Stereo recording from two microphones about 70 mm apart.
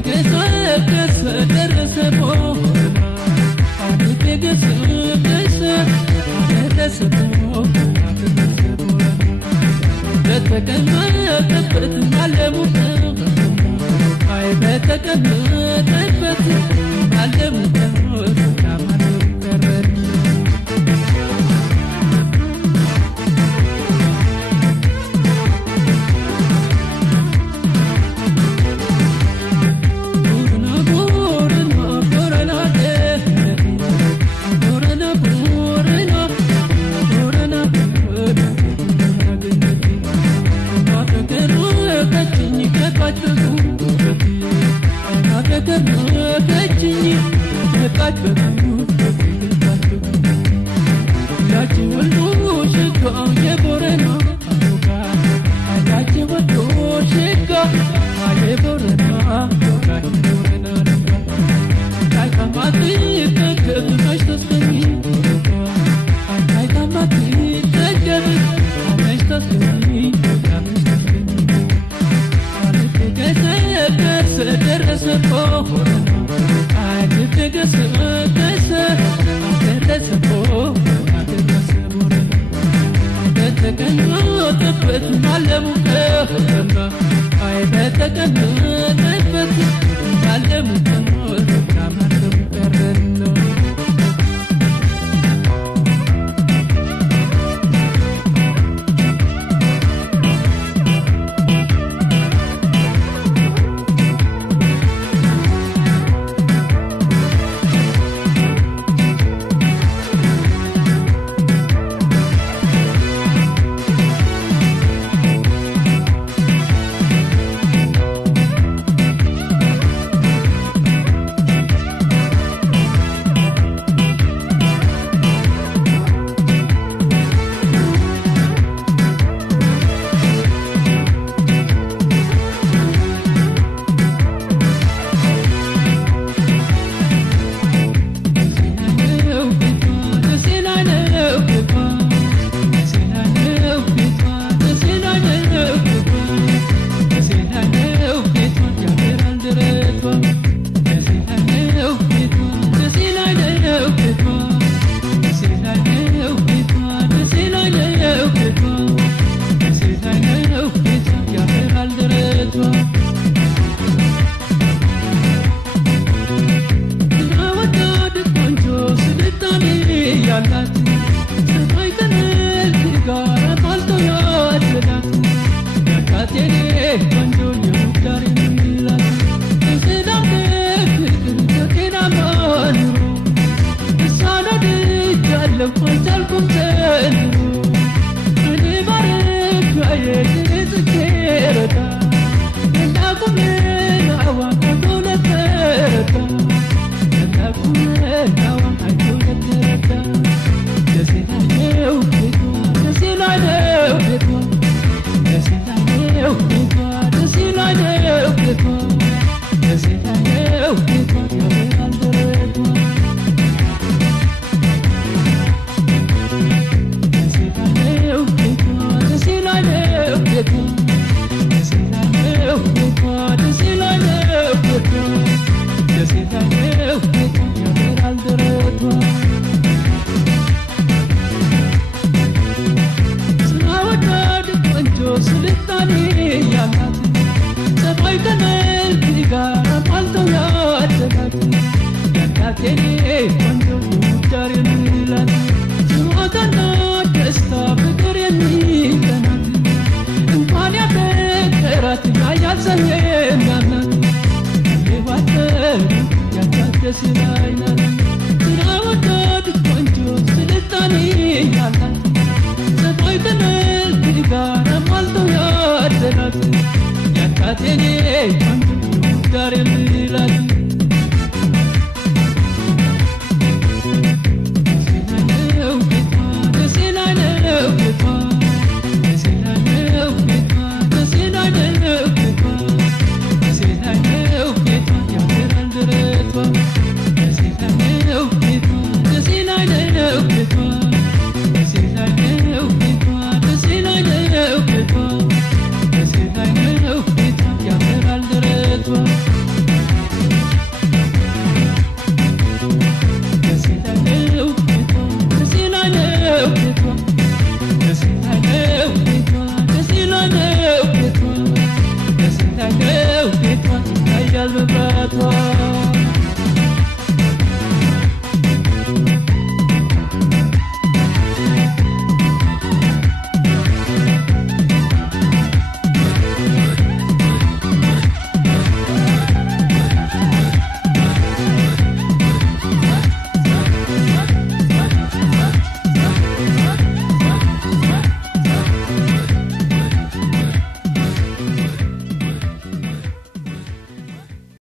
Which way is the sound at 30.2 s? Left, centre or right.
Right.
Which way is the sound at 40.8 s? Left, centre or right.
Right.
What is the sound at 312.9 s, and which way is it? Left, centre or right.
Music, centre.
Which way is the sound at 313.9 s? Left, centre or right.
Centre.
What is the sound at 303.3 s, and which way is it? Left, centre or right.
Music, centre.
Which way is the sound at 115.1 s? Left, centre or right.
Right.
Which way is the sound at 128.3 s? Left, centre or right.
Centre.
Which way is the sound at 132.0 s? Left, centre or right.
Centre.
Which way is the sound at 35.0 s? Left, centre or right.
Right.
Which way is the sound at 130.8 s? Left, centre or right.
Right.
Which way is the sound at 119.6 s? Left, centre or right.
Right.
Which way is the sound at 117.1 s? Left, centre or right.
Right.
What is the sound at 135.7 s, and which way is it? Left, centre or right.
Music, right.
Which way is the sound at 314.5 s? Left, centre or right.
Right.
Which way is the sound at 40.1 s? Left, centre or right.
Centre.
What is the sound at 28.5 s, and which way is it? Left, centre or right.
Music, centre.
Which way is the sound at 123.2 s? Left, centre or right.
Right.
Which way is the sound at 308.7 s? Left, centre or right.
Centre.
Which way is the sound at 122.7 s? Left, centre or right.
Centre.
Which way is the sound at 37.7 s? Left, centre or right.
Centre.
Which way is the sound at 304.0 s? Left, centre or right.
Centre.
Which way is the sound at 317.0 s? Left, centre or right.
Centre.